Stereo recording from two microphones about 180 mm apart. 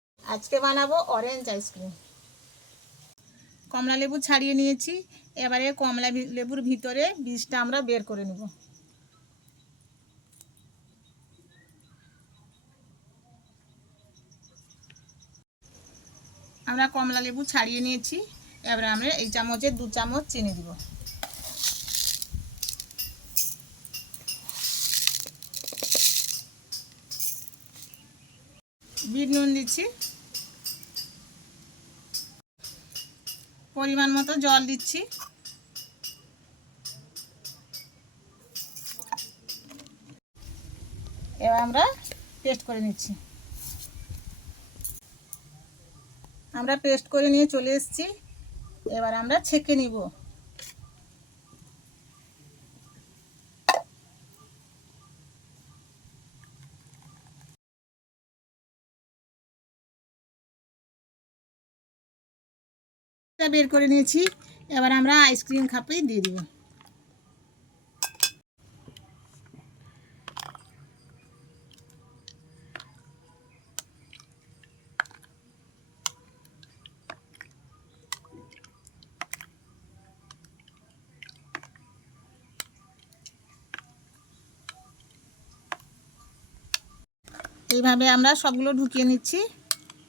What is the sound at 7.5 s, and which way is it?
Speech, 80° right.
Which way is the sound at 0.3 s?
15° right (ahead or behind).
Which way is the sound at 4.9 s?
85° right.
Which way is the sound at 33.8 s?
80° right.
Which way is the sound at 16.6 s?
75° right (ahead or behind).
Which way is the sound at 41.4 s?
20° right (ahead or behind).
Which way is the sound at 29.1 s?
75° right (ahead or behind).